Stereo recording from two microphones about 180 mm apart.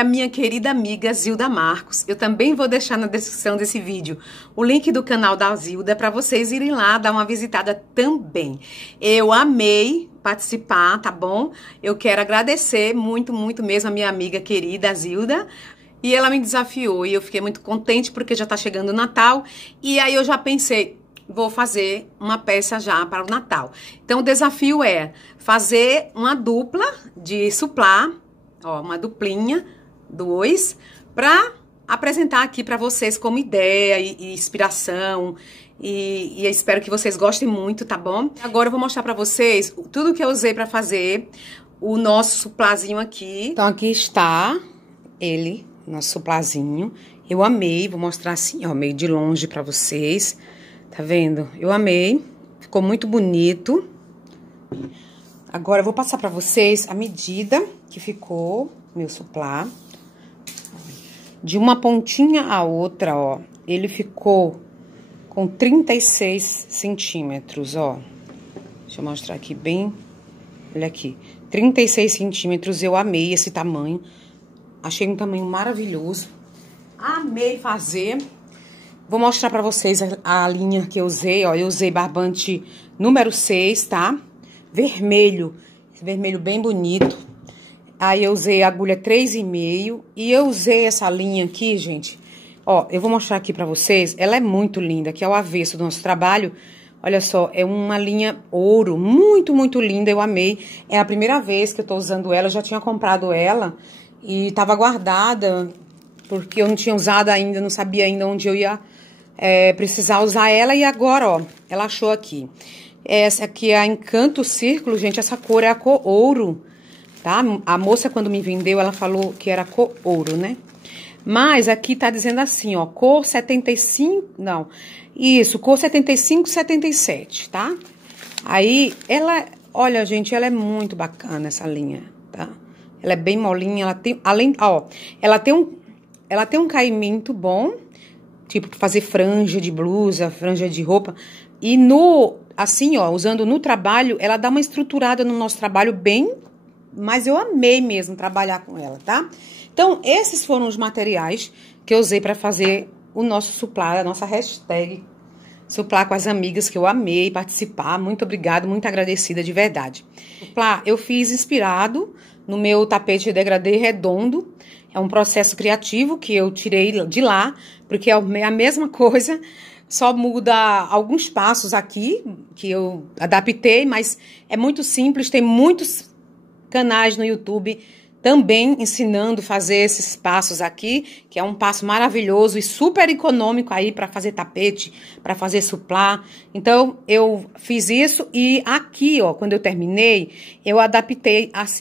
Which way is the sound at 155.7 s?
5° right (ahead or behind).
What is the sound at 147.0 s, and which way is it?
A woman's voice, 15° right (ahead or behind).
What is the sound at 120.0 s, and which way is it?
A woman's voice, 5° right (ahead or behind).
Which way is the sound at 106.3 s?
10° right (ahead or behind).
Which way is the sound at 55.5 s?
10° right (ahead or behind).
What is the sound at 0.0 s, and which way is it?
A woman's voice, centre (ahead or behind).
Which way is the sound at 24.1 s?
Centre (ahead or behind).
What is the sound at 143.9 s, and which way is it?
A woman's voice, 5° right (ahead or behind).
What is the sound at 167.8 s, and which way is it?
A woman's voice, 5° right (ahead or behind).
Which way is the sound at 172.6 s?
Centre (ahead or behind).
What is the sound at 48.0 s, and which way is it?
A woman's voice, centre (ahead or behind).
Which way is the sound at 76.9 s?
10° left (ahead or behind).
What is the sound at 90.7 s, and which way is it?
A woman's voice, 20° right (ahead or behind).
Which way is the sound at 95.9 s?
5° right (ahead or behind).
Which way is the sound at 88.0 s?
10° right (ahead or behind).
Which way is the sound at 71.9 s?
5° right (ahead or behind).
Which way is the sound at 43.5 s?
20° right (ahead or behind).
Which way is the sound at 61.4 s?
5° right (ahead or behind).